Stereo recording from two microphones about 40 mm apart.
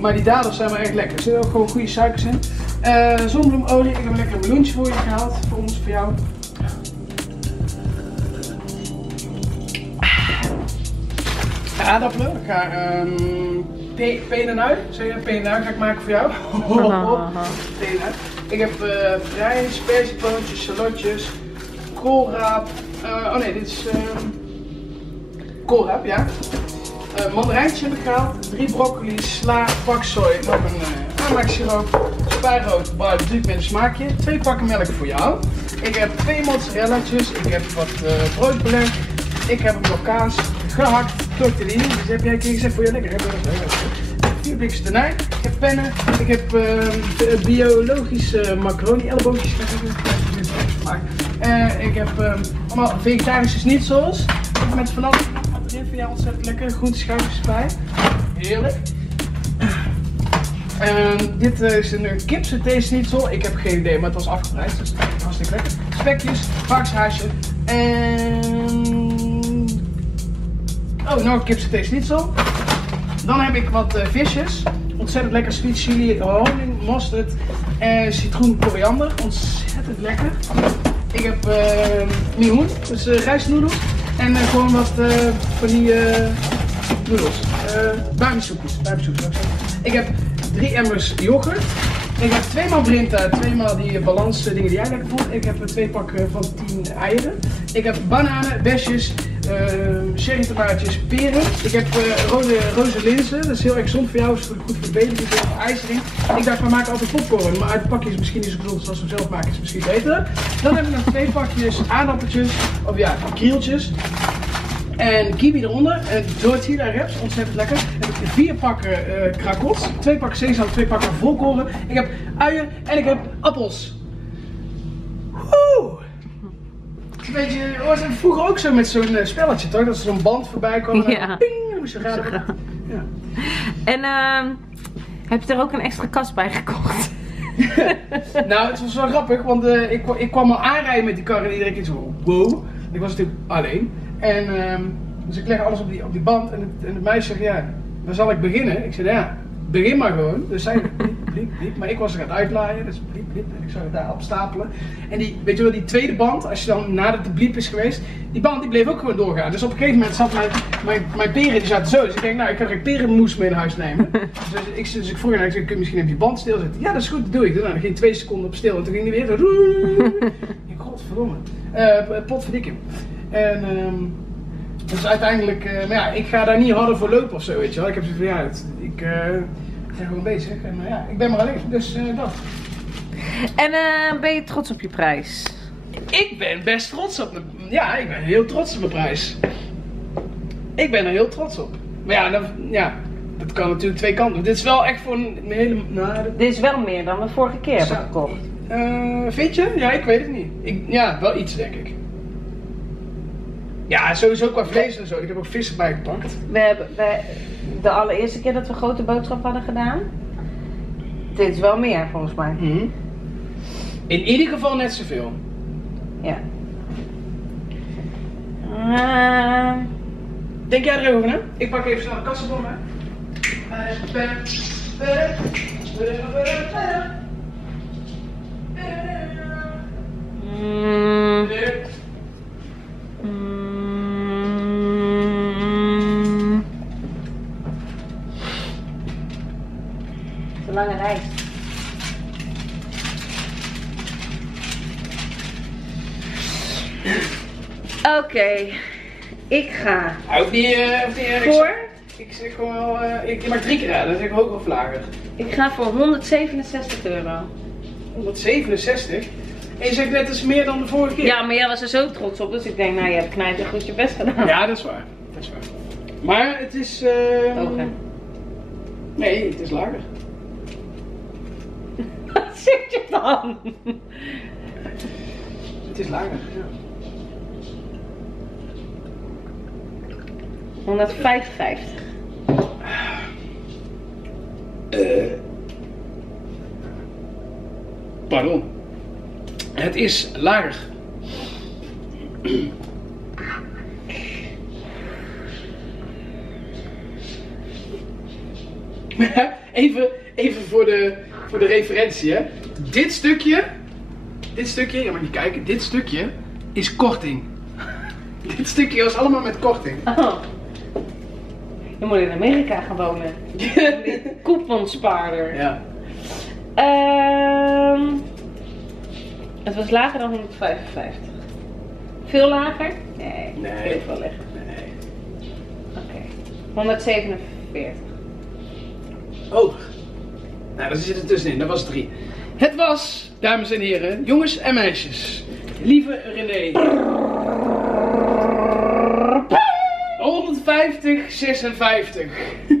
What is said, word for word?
Maar die dadels zijn wel echt lekker. Er zitten ook gewoon goede suikers in. Uh, zonnebloemolie. Ik heb een lekker meloentje voor je gehaald. Voor ons, voor jou. Aardappelen. Ik ga um, pe penenui. Zeg je penenui ga ik maken voor jou. Penenui. Ik heb uh, rijst, perzieboontjes, salotjes, koolraap. Uh, oh nee, dit is uh, koolraap, ja. Uh, mandarijntje heb ik gehaald, drie broccoli, sla, paksoi, nog een uh, aanmaaksiroop, spaarrood, barbecue met een smaakje, twee pakken melk voor jou. Ik heb twee mozzarellaatjes, ik heb wat uh, broodbeleg, ik heb een blok kaas, gehakt, tortellini, dus heb jij een keer gezegd voor je lekker. Vier blikjes tonijn, ik heb pennen, ik heb uh, biologische macaroni, elleboogjes, uh, ik heb uh, allemaal vegetarische schnitzels met van alles. Dit vind jij ontzettend lekker, groenteschuifjes bij, heerlijk. Uh, dit uh, is een kipsaté schnitzel, ik heb geen idee, maar het was afgeprijsd, dus het is hartstikke lekker. Spekjes, varkenshaasje en... oh, nog een kipsaté schnitzel. Dan heb ik wat uh, visjes, ontzettend lekker, sweet chili, honing, mosterd en citroen, koriander, ontzettend lekker. Ik heb uh, mihoen, dus uh, rijstnoedels en uh, gewoon wat uh, van die uh, noedels, uh, barbiesoepjes, barbiesoepjes. Ik heb drie emmers yoghurt, ik heb tweemaal Brinta, tweemaal die uh, balans dingen die jij lekker vond. Ik heb uh, twee pakken van tien eieren. Ik heb bananen, besjes, uh, cherry tomaatjes, peren. Ik heb uh, rode roze linzen, dat is heel erg gezond voor jou, is goed voor de baby, er zit heel veel ijzer in. Ik dacht, we maken altijd popcorn, maar uit het pakje is misschien niet zo gezond als we hem zelf maken, is misschien beter. Dan heb ik nog twee pakjes aardappeltjes, of ja, krieltjes. En kiwi eronder, en tortilla wraps, ontzettend lekker. Dan heb ik vier pakken uh, krakels, twee pakken sesam, twee pakken volkoren. Ik heb uien en ik heb appels. Woe! Weet je, was het vroeger ook zo met zo'n uh, spelletje toch? Dat er zo'n band voorbij kwam en ja. Dan, ping, dan moest je raden. Ja. En uh, heb je er ook een extra kast bij gekocht? Nou, het was wel grappig, want uh, ik, ik kwam al aanrijden met die kar en iedereen keek zo wow. Ik was natuurlijk alleen. En uh, dus ik leg alles op die, op die band en het, en het meisje zegt ja, waar zal ik beginnen? Ik zei ja, begin maar gewoon. Dus zij bliep, bliep, bliep, maar ik was er aan het uitlaaien, dus bliep, bliep, en ik zou het daar opstapelen. En die, weet je wel, die tweede band, als je dan nadat de bliep is geweest, die band die bleef ook gewoon doorgaan. Dus op een gegeven moment zat mijn, mijn, mijn peren, die zaten zo. Dus ik denk, nou, ik kan geen perenmoes mee naar huis nemen. Dus ik, dus ik vroeg haar, ik zei, kun je misschien even die band stilzetten? Ja, dat is goed, dat doe ik. Nou, dan ging twee seconden op stil en toen ging die weer zo. Ik godverdomme. Uh, potverdikking. En um, dus uiteindelijk, uh, maar ja, ik ga daar niet harder voor lopen of zo, weet je wel. Ik heb zoiets van, ja, het, ik uh, ben gewoon bezig en uh, ja, ik ben maar alleen, dus uh, dat. En uh, ben je trots op je prijs? Ik ben best trots op mijn... Ja, ik ben heel trots op mijn prijs. Ik ben er heel trots op. Maar ja, dat, ja, dat kan natuurlijk twee kanten. Dit is wel echt voor een hele... Nou, dat... Dit is wel meer dan we vorige keer hebben gekocht. Uh, vind je? Ja, ik weet het niet. Ik, ja, wel iets denk ik. Ja, sowieso qua vlees en zo. Ik heb ook vis erbij gepakt. We hebben we, de allereerste keer dat we grote boodschap hadden gedaan. Dit is wel meer volgens mij. Mm-hmm. In ieder geval net zoveel. Ja. Uh... Denk jij er even na? Ik pak even snel een kassenbon hè. Mm. Mm. Een lange lijst. Oké, okay. Ik ga. Houd die, uh, die voor. Ik, ik zeg gewoon wel, uh, ik, ik maak drie keer raden, dat is ik hoog of lager. Ik ga voor honderdzevenenzestig euro. honderdzevenenzestig? En je zegt net, dat is meer dan de vorige keer. Ja, maar jij was er zo trots op, dus ik denk, nou je hebt knijter goed je best gedaan. Ja, dat is waar. Dat is waar. Maar het is... Uh... Hoog, hè? Nee, het is lager. Wat zeg je dan? Het is lager, ja. honderdvijfenvijftig. Uh, pardon. Het is lager. even, even voor de, voor de referentie, hè. Dit stukje, dit stukje, ja maar niet kijken, dit stukje is korting. Dit stukje was allemaal met korting. Oh. Je moet in Amerika gaan wonen. Couponspaarder. Ja. Um, het was lager dan honderdvijfenvijftig. Veel lager? Nee. Nee. Ik wil het wel leggen. Nee. Oké. Okay. honderdzevenenveertig. Hoger. Nou, daar zit er tussenin. Dat was drie. Het was, dames en heren, jongens en meisjes. Lieve René. honderdvijftig, zesenvijftig.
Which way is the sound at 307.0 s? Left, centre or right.
Centre.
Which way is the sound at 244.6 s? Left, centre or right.
Centre.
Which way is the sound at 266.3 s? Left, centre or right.
Centre.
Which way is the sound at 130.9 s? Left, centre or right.
Centre.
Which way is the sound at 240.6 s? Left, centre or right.
Centre.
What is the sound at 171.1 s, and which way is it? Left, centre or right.
Speech, centre.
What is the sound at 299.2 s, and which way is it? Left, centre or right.
A woman's voice, left.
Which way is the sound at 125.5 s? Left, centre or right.
Centre.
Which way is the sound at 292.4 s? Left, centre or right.
Centre.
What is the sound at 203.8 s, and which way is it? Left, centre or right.
A man's voice, centre.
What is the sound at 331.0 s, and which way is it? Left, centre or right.
A man's voice, centre.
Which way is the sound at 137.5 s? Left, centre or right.
Centre.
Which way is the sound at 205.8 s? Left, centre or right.
Centre.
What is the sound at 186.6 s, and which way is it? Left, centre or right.
Speech, centre.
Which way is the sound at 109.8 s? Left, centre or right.
Centre.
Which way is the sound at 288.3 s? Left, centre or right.
Centre.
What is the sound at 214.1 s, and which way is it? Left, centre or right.
A woman's voice, centre.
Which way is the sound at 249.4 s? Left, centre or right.
Centre.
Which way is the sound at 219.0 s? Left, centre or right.
Centre.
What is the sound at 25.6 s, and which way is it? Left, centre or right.
A woman's voice, centre.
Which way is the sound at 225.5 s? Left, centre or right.
Centre.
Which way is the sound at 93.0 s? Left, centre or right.
Centre.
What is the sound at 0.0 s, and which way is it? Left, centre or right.
Speech, centre.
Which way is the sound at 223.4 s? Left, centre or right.
Centre.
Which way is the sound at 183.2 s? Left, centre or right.
Centre.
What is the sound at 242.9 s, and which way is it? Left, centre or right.
Rain on surface, centre.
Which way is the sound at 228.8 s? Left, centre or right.
Centre.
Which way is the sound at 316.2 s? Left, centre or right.
Centre.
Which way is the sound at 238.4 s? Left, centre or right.
Centre.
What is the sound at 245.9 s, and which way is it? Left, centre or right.
Music, centre.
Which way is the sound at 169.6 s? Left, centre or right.
Centre.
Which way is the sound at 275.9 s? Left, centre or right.
Centre.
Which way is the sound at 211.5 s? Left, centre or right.
Centre.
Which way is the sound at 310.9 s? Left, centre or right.
Centre.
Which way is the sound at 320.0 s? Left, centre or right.
Centre.